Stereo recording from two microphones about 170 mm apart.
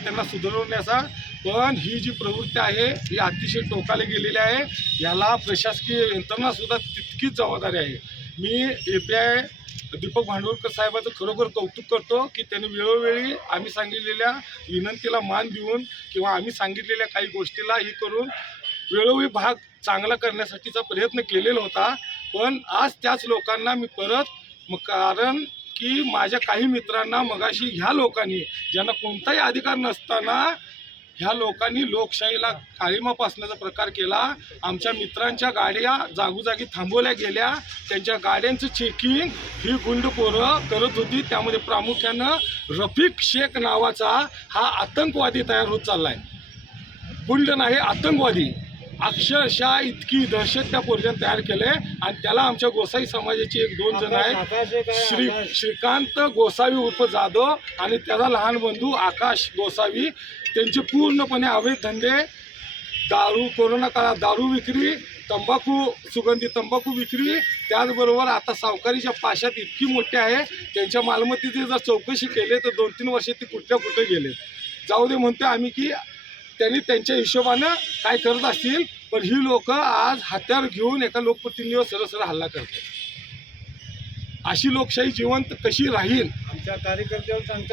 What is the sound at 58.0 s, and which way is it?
Speech, 10° left (ahead or behind).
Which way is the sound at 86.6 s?
60° left (ahead or behind).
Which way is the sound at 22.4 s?
5° left (ahead or behind).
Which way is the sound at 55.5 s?
5° left (ahead or behind).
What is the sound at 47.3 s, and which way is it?
Speech, centre (ahead or behind).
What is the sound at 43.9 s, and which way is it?
Speech, 5° left (ahead or behind).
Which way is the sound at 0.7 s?
5° left (ahead or behind).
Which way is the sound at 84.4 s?
5° left (ahead or behind).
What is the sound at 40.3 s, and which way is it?
A man's voice, 5° left (ahead or behind).